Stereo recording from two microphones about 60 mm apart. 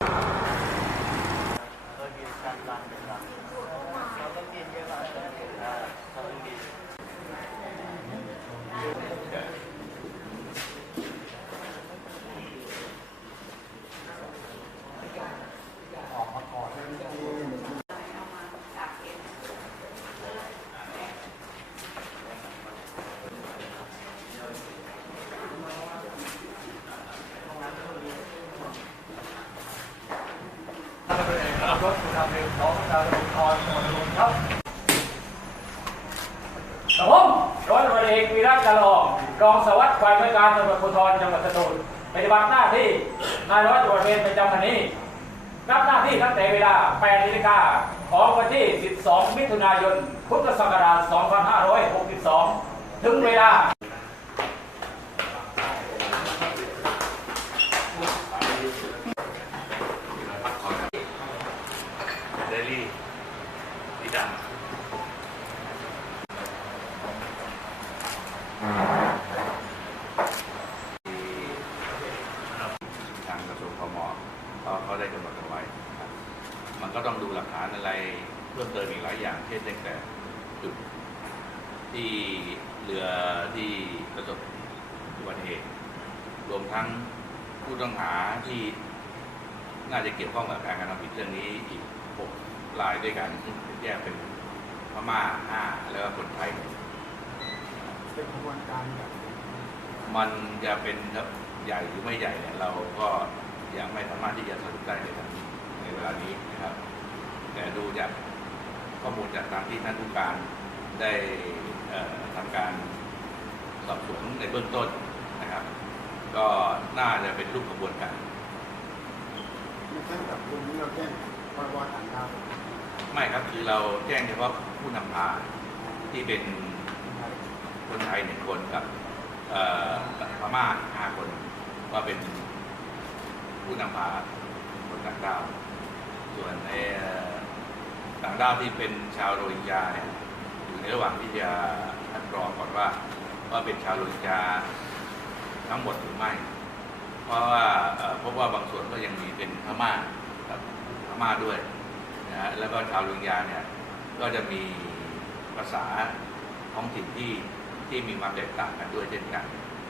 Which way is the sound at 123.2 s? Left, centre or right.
Centre.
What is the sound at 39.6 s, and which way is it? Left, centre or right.
Speech, left.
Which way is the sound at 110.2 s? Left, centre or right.
Centre.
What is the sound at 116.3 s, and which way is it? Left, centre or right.
A man's voice, centre.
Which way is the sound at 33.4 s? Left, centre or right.
Centre.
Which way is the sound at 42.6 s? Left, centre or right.
Centre.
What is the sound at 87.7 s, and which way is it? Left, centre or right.
Speech, centre.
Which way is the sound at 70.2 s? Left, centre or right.
Left.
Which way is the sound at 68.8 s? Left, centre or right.
Centre.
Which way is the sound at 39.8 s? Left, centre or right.
Centre.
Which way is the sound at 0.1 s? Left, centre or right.
Right.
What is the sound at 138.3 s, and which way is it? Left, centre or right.
A man's voice, centre.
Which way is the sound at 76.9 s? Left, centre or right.
Centre.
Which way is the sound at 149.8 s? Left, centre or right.
Centre.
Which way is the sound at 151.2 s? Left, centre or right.
Centre.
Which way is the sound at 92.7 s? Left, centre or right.
Centre.